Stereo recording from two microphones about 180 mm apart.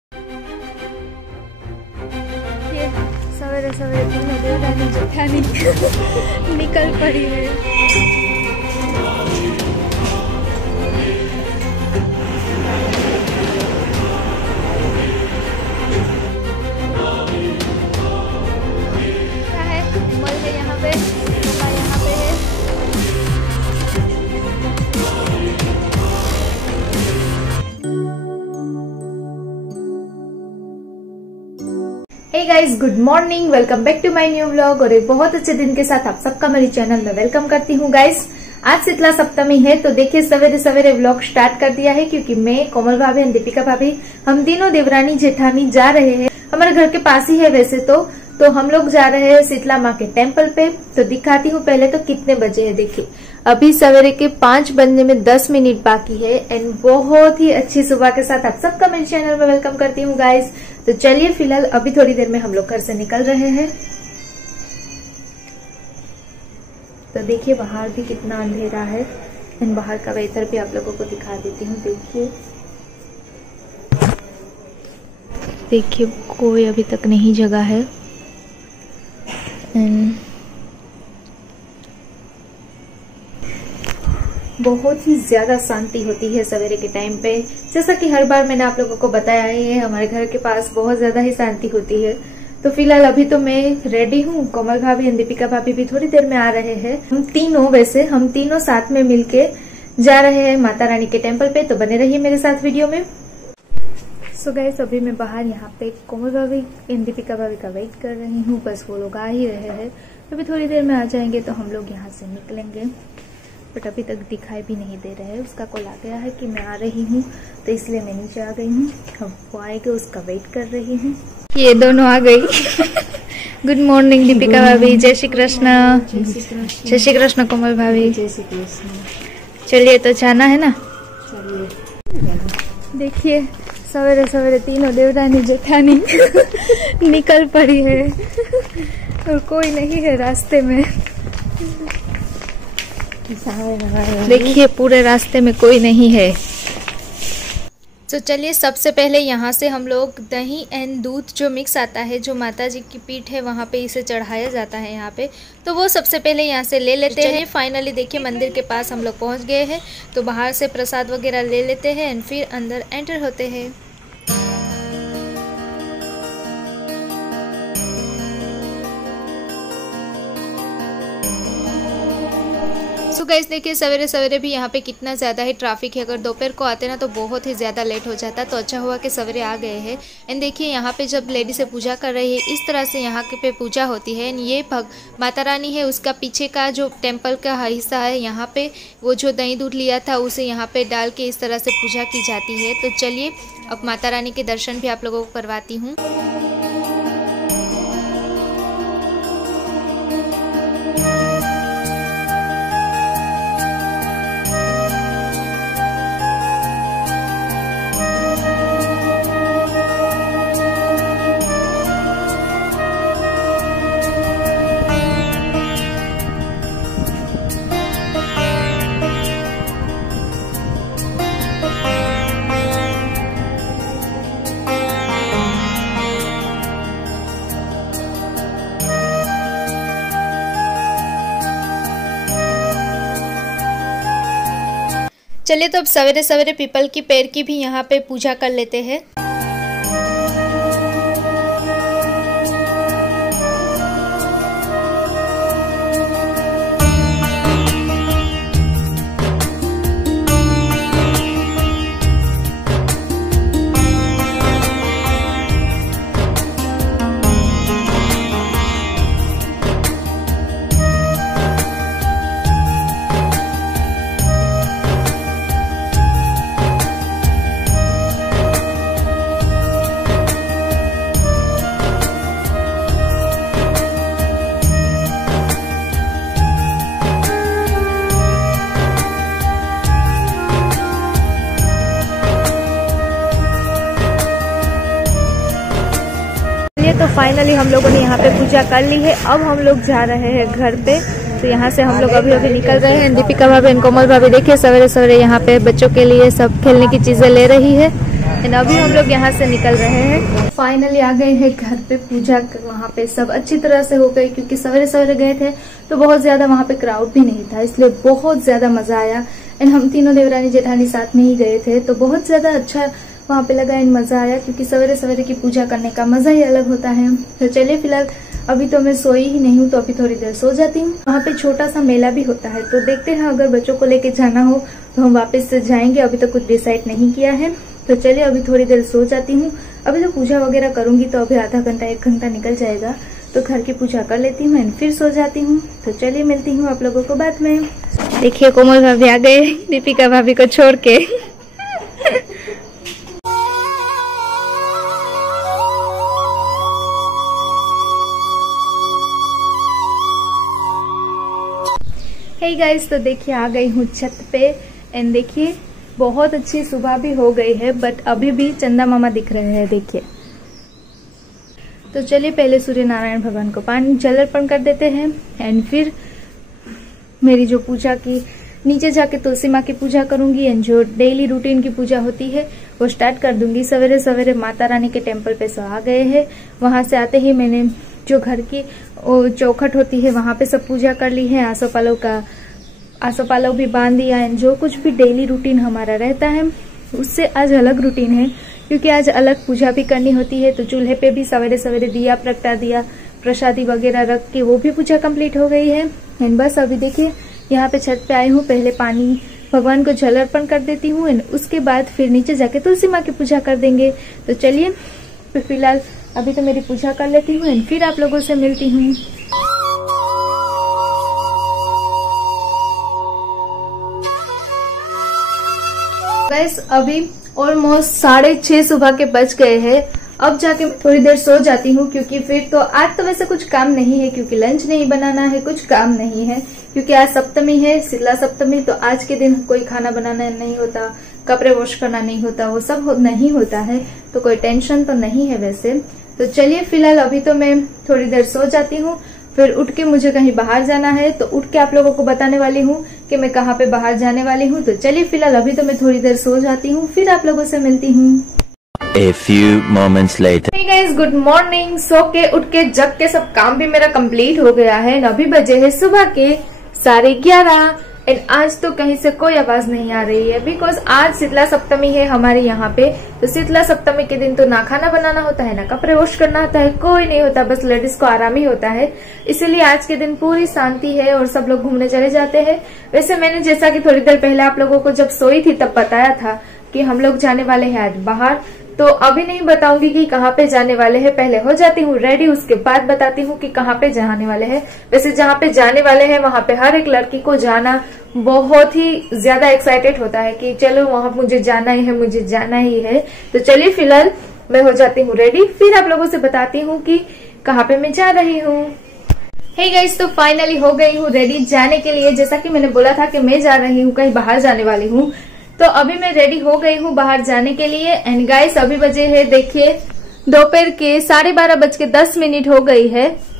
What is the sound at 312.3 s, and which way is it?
A woman's voice, 10° left (ahead or behind).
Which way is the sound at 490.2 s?
10° left (ahead or behind).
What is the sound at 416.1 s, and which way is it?
A woman's voice, centre (ahead or behind).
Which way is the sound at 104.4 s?
10° left (ahead or behind).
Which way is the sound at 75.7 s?
Centre (ahead or behind).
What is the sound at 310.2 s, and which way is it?
A woman's voice, centre (ahead or behind).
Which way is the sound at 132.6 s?
10° left (ahead or behind).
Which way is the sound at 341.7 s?
Centre (ahead or behind).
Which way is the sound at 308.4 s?
Centre (ahead or behind).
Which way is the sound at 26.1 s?
Centre (ahead or behind).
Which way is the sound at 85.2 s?
10° left (ahead or behind).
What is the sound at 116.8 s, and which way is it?
A woman's voice, 5° left (ahead or behind).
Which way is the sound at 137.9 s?
5° left (ahead or behind).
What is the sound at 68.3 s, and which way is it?
A woman's voice, 10° left (ahead or behind).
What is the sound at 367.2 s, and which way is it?
A woman's voice, 10° left (ahead or behind).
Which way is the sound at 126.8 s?
20° left (ahead or behind).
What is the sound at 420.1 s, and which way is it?
A woman's voice, 5° left (ahead or behind).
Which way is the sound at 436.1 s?
Centre (ahead or behind).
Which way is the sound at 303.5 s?
Centre (ahead or behind).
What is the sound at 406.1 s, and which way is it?
A woman's voice, 15° left (ahead or behind).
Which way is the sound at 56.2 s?
15° left (ahead or behind).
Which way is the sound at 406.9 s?
5° left (ahead or behind).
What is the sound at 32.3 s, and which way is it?
A woman's voice, 10° left (ahead or behind).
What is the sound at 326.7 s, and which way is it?
A woman's voice, 5° left (ahead or behind).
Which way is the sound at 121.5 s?
15° left (ahead or behind).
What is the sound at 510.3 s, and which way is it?
A woman's voice, 5° right (ahead or behind).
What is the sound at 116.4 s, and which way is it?
A woman's voice, 10° left (ahead or behind).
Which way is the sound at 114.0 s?
10° left (ahead or behind).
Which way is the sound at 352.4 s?
Centre (ahead or behind).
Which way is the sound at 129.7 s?
5° left (ahead or behind).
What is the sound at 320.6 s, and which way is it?
A woman's voice, 5° left (ahead or behind).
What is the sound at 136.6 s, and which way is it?
Speech, 40° left (ahead or behind).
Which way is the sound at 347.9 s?
Centre (ahead or behind).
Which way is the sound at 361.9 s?
5° left (ahead or behind).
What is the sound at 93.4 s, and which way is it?
A woman's voice, 5° left (ahead or behind).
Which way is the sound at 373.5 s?
10° left (ahead or behind).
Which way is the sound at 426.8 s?
10° left (ahead or behind).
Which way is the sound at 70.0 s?
10° left (ahead or behind).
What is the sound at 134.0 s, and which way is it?
A woman's voice, 10° left (ahead or behind).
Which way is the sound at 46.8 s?
10° left (ahead or behind).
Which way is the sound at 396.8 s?
15° left (ahead or behind).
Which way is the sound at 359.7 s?
30° left (ahead or behind).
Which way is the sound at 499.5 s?
5° left (ahead or behind).